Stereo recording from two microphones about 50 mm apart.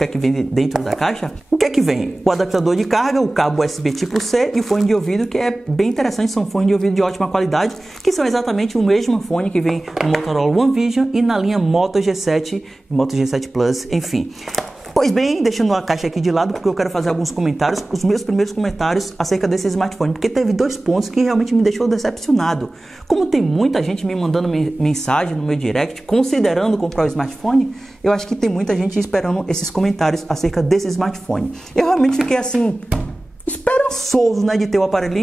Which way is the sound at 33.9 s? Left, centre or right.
Centre.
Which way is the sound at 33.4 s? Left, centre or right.
Left.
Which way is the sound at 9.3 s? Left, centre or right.
Centre.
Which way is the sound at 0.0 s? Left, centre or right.
Centre.